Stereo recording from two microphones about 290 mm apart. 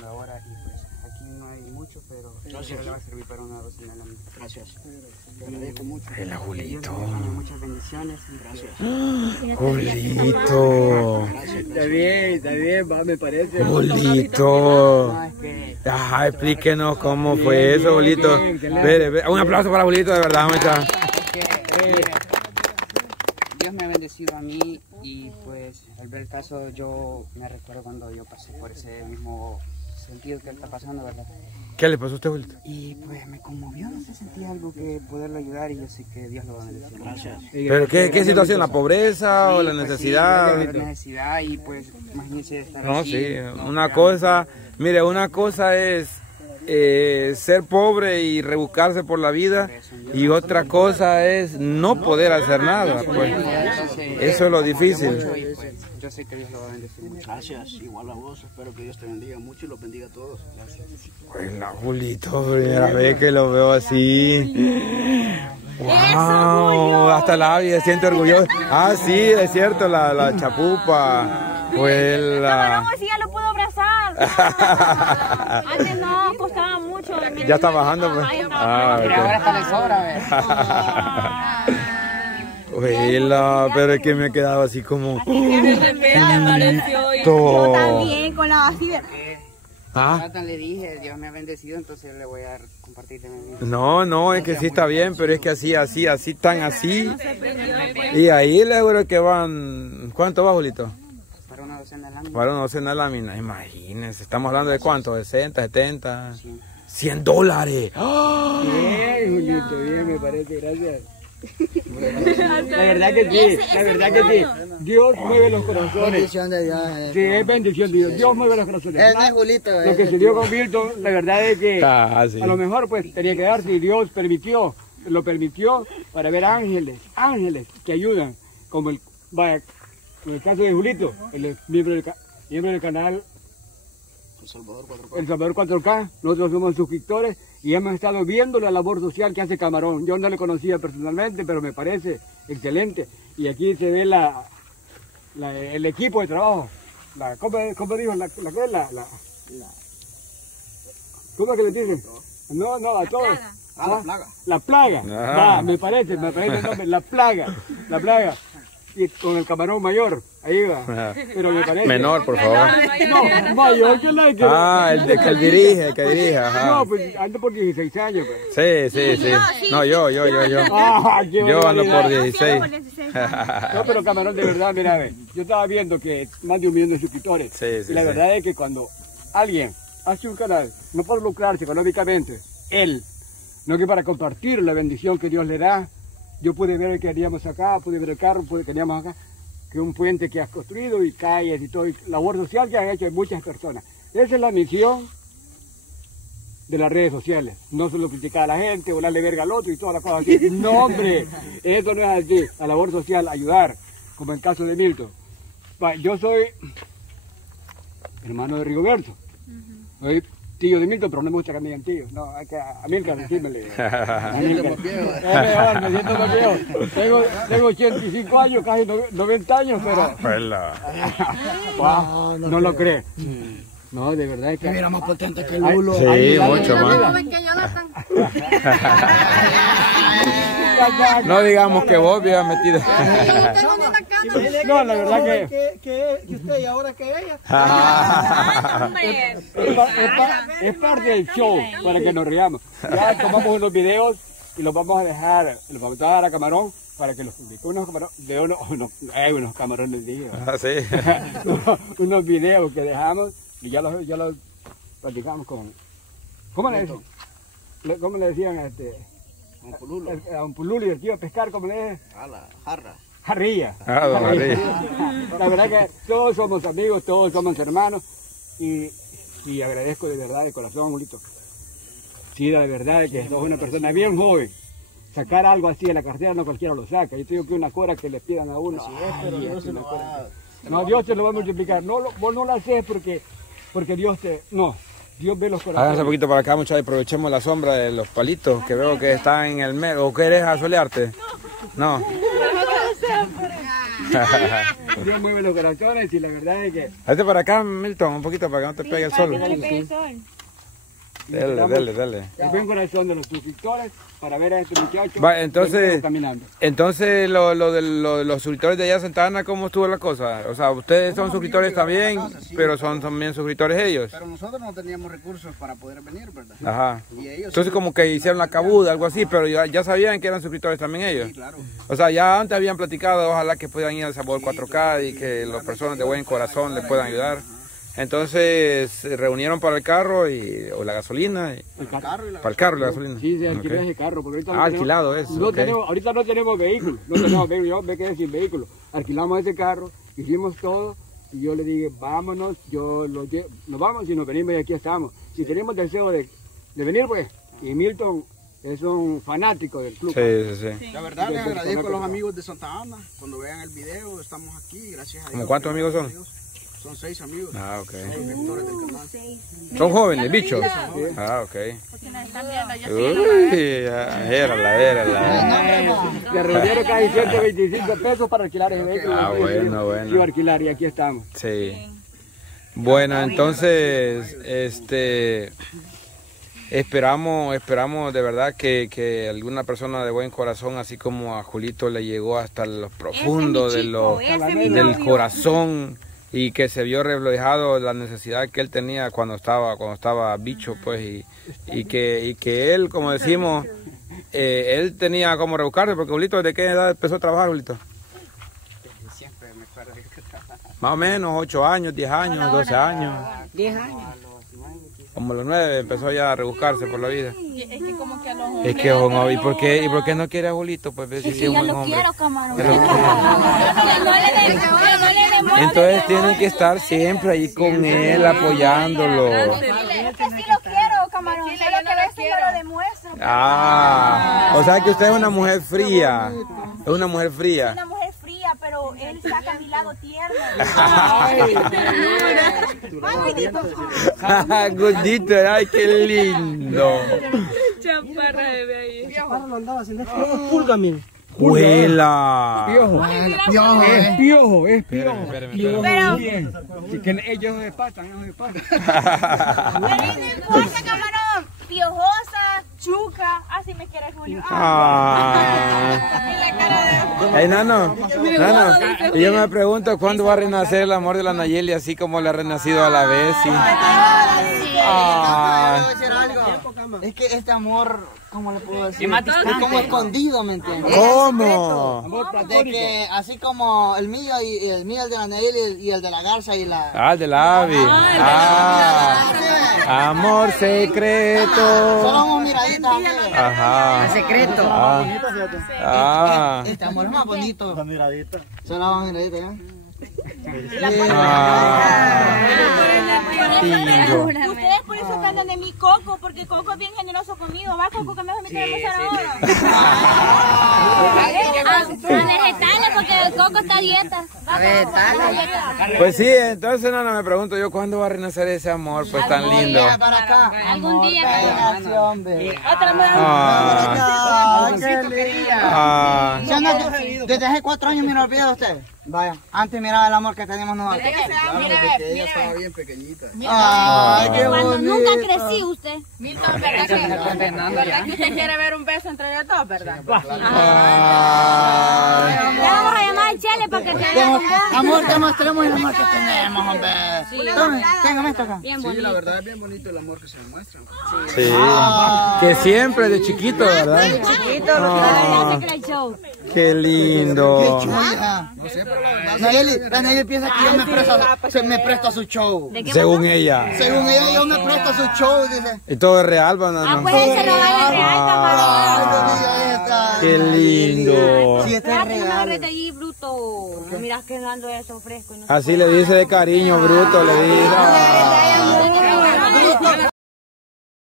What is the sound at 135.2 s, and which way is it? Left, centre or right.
Speech, centre.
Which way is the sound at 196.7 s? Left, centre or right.
Centre.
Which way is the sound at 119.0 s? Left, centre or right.
Left.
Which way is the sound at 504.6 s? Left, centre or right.
Right.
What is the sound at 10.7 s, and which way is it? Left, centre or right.
Speech, left.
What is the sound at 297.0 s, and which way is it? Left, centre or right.
Speech, centre.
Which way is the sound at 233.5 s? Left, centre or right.
Right.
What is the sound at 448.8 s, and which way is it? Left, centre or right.
Speech, centre.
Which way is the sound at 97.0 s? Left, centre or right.
Right.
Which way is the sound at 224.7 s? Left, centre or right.
Left.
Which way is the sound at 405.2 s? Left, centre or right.
Centre.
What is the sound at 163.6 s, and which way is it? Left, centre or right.
Speech, centre.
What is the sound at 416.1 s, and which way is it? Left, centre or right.
Speech, centre.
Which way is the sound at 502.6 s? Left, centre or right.
Centre.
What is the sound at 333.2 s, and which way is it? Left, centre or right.
Speech, centre.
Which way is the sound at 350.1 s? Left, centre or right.
Centre.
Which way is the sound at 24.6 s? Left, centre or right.
Centre.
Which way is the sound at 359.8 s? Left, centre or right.
Centre.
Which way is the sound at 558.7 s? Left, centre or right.
Centre.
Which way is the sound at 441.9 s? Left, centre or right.
Centre.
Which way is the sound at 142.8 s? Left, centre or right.
Centre.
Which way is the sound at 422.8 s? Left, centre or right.
Centre.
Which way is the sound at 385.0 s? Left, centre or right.
Centre.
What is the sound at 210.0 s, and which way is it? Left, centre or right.
Speech, centre.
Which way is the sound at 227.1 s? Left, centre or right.
Right.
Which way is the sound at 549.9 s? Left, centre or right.
Centre.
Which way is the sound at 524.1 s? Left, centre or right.
Centre.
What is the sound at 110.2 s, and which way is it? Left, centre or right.
Speech, left.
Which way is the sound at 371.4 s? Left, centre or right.
Centre.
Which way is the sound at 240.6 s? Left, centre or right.
Left.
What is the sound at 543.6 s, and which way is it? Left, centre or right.
Speech, left.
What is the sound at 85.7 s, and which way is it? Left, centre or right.
Speech, right.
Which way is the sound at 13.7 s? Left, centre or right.
Centre.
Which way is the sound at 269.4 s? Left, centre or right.
Left.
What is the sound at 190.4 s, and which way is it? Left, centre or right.
Speech, centre.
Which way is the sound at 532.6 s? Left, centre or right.
Centre.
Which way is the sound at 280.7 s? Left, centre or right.
Centre.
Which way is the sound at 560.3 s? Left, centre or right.
Centre.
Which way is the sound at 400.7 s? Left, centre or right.
Centre.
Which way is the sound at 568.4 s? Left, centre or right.
Centre.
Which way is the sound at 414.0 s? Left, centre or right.
Centre.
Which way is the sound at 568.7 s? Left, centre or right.
Right.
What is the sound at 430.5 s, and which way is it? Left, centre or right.
Speech, centre.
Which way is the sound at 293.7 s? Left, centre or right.
Right.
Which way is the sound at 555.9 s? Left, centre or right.
Centre.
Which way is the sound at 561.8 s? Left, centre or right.
Centre.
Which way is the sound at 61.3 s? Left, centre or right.
Centre.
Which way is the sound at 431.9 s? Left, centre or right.
Right.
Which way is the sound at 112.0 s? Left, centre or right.
Right.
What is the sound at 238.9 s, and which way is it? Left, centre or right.
Speech, right.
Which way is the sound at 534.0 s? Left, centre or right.
Right.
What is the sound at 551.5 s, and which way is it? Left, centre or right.
A man's voice, centre.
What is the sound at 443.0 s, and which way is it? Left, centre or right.
Speech, left.